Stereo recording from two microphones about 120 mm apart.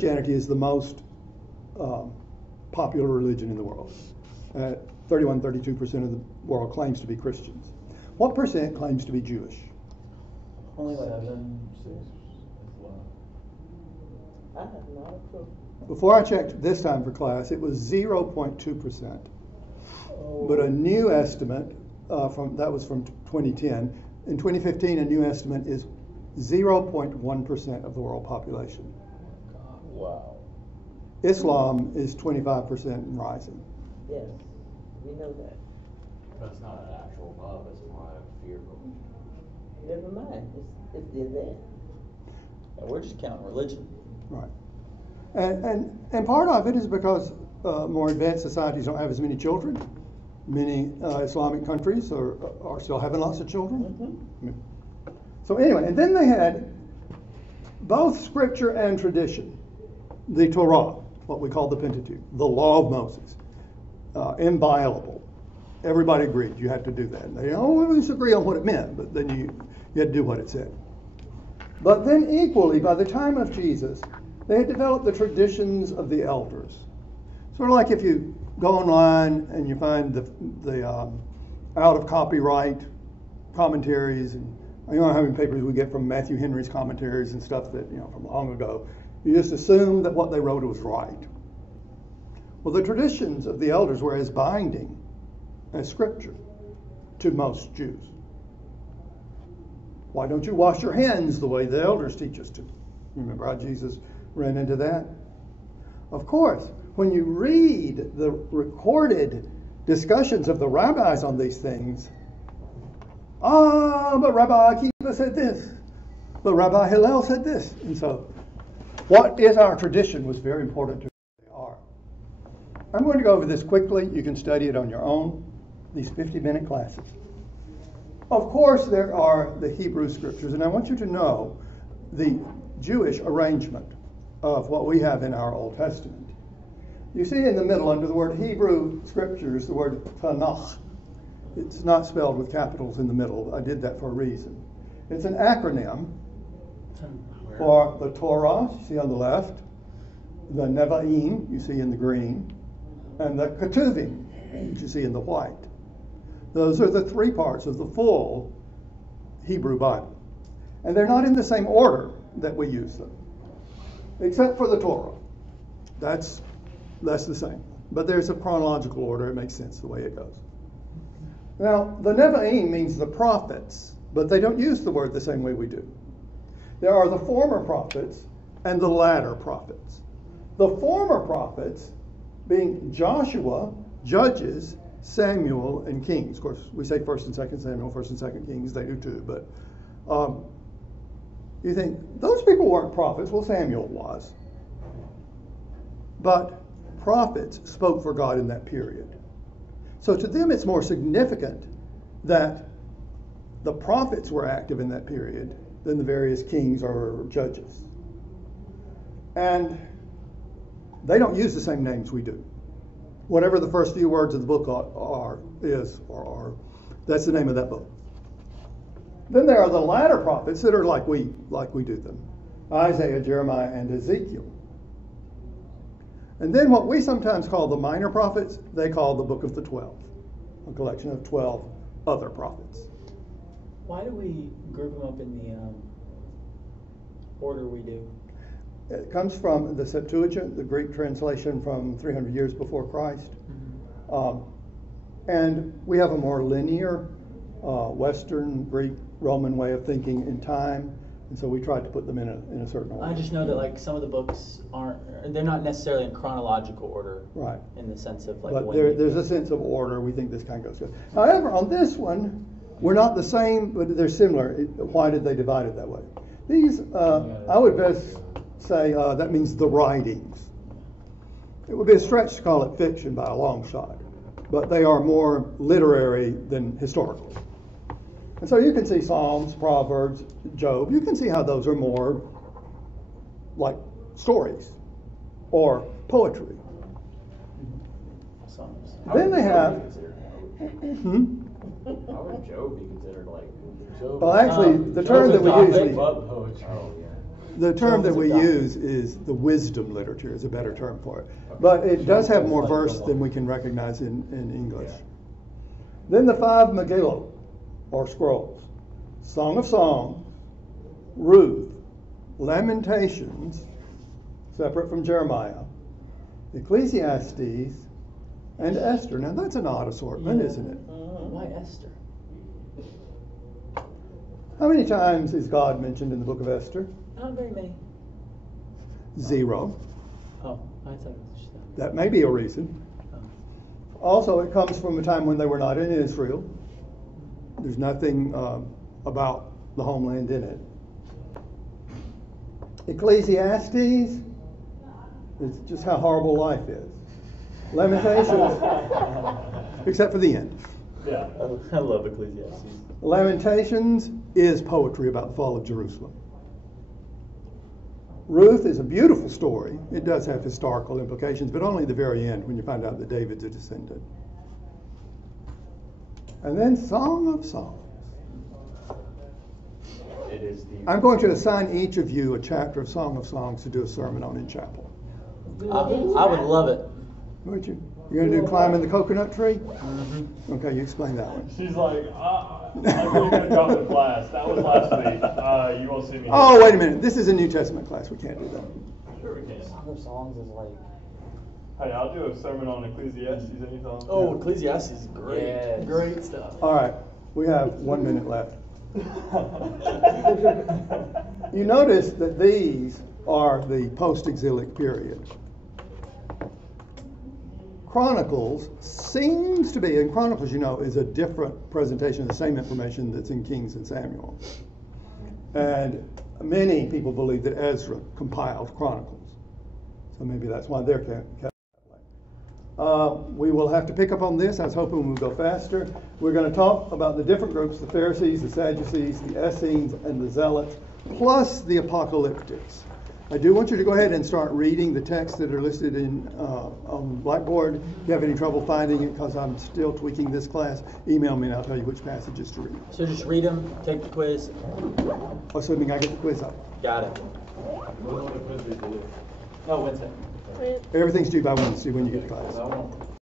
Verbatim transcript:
Christianity is the most um, popular religion in the world. Uh, thirty-one, thirty-two percent of the world claims to be Christians. What percent claims to be Jewish? Only seven, six. I have not a clue. Before I checked this time for class, it was zero point two percent. Oh. But a new estimate uh, from that was from twenty ten. In twenty fifteen, a new estimate is zero point one percent of the world population. Wow. Islam is twenty-five percent and rising. Yes, we know that. But it's not an actual love, it's more a fear. Never mind, it's, it's the event. Yeah, we're just counting religion. Right. And, and, and part of it is because uh, more advanced societies don't have as many children. Many uh, Islamic countries are, are still having lots of children. Mm-hmm. I mean, so anyway, and then they had both scripture and tradition. The Torah, what we call the Pentateuch, the law of Moses, uh, inviolable. Everybody agreed you had to do that. And they don't disagree on what it meant, but then you, you had to do what it said. But then equally, by the time of Jesus, they had developed the traditions of the elders. Sort of like if you go online and you find the, the um, out of copyright commentaries, and you know how many papers we get from Matthew Henry's commentaries and stuff that, you know, from long ago. You just assume that what they wrote was right. Well, the traditions of the elders were as binding as scripture to most Jews. Why don't you wash your hands the way the elders teach us to? Remember how Jesus ran into that? Of course, when you read the recorded discussions of the rabbis on these things, ah, but Rabbi Akiva said this, but Rabbi Hillel said this, and so what is our tradition was very important to who they are. I'm going to go over this quickly. You can study it on your own, these fifty-minute classes. Of course, there are the Hebrew scriptures, and I want you to know the Jewish arrangement of what we have in our Old Testament. You see in the middle, under the word Hebrew scriptures, the word Tanakh. It's not spelled with capitals in the middle. I did that for a reason. It's an acronym for the Torah, you see on the left, the Nevi'im, you see in the green, and the Ketuvim, which you see in the white. Those are the three parts of the full Hebrew Bible. And they're not in the same order that we use them, except for the Torah. That's, that's the same. But there's a chronological order. It makes sense the way it goes. Now, the Nevi'im means the prophets, but they don't use the word the same way we do. There are the former prophets and the latter prophets. The former prophets being Joshua, Judges, Samuel, and Kings. Of course, we say First and Second Samuel, First and Second Kings. They do too. But um, you think those people weren't prophets. Well, Samuel was. But prophets spoke for God in that period. So to them, it's more significant that the prophets were active in that period than the various kings or judges. And they don't use the same names we do. Whatever the first few words of the book are, is, or are, that's the name of that book. Then there are the latter prophets that are like we, like we do them. Isaiah, Jeremiah, and Ezekiel. And then what we sometimes call the minor prophets, they call the Book of the Twelve, a collection of twelve other prophets. Why do we group them up in the um, order we do? It comes from the Septuagint, the Greek translation from three hundred years before Christ. Mm-hmm. um, and we have a more linear uh, Western, Greek, Roman way of thinking in time, and so we tried to put them in a, in a certain order. I just know that like some of the books aren't, they're not necessarily in chronological order. Right. In the sense of like. But when there, there's a sense of order. We think this kind of goes good. However, on this one, we're not the same, but they're similar. It, why did they divide it that way? These, uh, I would best say uh, that means the writings. It would be a stretch to call it fiction by a long shot, but they are more literary than historical. And so you can see Psalms, Proverbs, Job. You can see how those are more like stories or poetry. Psalms. Then they have. Hmm? How would Job be considered like? Job? Well, actually, um, the term that we usually. Oh, yeah. The term that we use is the wisdom literature is a better term for it. But it does have more verse than we can recognize in, in English. Then the five Megillot, or scrolls. Song of Songs, Ruth, Lamentations, separate from Jeremiah, Ecclesiastes, and Esther. Now that's an odd assortment, yeah. Isn't it? Uh, why Esther? How many times is God mentioned in the book of Esther? Not very many. Zero. Oh, I thought it was that. That may be a reason. Oh. Also, it comes from a time when they were not in Israel. There's nothing uh, about the homeland in it. Ecclesiastes is just how horrible life is. Lamentations, except for the end. Yeah, I love Ecclesiastes. Lamentations is poetry about the fall of Jerusalem. Ruth is a beautiful story. It does have historical implications, but only at the very end when you find out that David's a descendant. And then Song of Songs. It is the I'm going to assign each of you a chapter of Song of Songs to do a sermon on in chapel. I, I would love it. Would you? You're going to do Climbing the Coconut Tree? Mm-hmm. Okay, you explain that one. She's like, uh, I'm really going to drop the class. That was last week. Uh, you won't see me. Oh, here. Wait a minute. This is a New Testament class. We can't do that. Sure we can. Song of Songs is like... Hey, I'll do a sermon on Ecclesiastes anytime. Oh, Ecclesiastes is great. Yes. Great stuff. All right. We have one minute left. You notice that these are the post-exilic period. Chronicles seems to be, and Chronicles, you know, is a different presentation of the same information that's in Kings and Samuel. And many people believe that Ezra compiled Chronicles. So maybe that's why they're kept that way. Uh, we will have to pick up on this. I was hoping we would go faster. We're going to talk about the different groups, the Pharisees, the Sadducees, the Essenes, and the Zealots, plus the Apocalyptics. I do want you to go ahead and start reading the texts that are listed in uh, on Blackboard. If you have any trouble finding it, because I'm still tweaking this class, email me and I'll tell you which passages to read. So just read them, take the quiz. Assuming I get the quiz up. Got it. Oh, Wednesday. Everything's due by Wednesday when you get the class.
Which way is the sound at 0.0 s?
25° left (ahead or behind).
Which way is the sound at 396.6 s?
25° left (ahead or behind).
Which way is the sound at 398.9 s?
35° right (ahead or behind).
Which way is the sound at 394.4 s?
30° right (ahead or behind).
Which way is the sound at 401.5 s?
20° left (ahead or behind).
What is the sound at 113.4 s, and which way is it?
Speech, 20° left (ahead or behind).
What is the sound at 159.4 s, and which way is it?
Speech, 20° left (ahead or behind).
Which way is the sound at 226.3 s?
25° left (ahead or behind).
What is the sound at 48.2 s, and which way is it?
A man's voice, 25° left (ahead or behind).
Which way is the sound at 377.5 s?
20° left (ahead or behind).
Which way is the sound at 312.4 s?
25° left (ahead or behind).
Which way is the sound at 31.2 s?
25° left (ahead or behind).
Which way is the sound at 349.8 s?
25° left (ahead or behind).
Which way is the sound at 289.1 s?
20° left (ahead or behind).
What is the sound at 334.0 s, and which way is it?
Speech, 20° left (ahead or behind).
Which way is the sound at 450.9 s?
25° left (ahead or behind).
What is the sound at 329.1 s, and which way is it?
A man's voice, 25° left (ahead or behind).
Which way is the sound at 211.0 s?
20° left (ahead or behind).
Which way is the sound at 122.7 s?
15° left (ahead or behind).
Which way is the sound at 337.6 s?
25° left (ahead or behind).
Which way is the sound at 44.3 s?
25° left (ahead or behind).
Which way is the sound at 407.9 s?
20° left (ahead or behind).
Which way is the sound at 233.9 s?
25° right (ahead or behind).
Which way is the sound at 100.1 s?
20° left (ahead or behind).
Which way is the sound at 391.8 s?
35° right (ahead or behind).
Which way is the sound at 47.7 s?
25° left (ahead or behind).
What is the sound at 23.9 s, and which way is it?
Speech, 25° left (ahead or behind).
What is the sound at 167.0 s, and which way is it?
A man's voice, 25° left (ahead or behind).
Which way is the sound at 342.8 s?
20° left (ahead or behind).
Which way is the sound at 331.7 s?
25° left (ahead or behind).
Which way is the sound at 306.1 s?
20° left (ahead or behind).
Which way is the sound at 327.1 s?
30° right (ahead or behind).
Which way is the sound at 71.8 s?
20° left (ahead or behind).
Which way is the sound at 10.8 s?
35° right (ahead or behind).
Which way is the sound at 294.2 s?
20° left (ahead or behind).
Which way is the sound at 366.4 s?
20° left (ahead or behind).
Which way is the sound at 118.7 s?
30° left (ahead or behind).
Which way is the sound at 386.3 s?
20° left (ahead or behind).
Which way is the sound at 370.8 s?
20° left (ahead or behind).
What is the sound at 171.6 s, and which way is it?
A man's voice, 20° left (ahead or behind).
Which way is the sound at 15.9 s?
25° left (ahead or behind).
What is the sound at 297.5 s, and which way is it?
A man's voice, 25° left (ahead or behind).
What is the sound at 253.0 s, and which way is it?
Speech, 25° right (ahead or behind).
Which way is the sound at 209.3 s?
20° left (ahead or behind).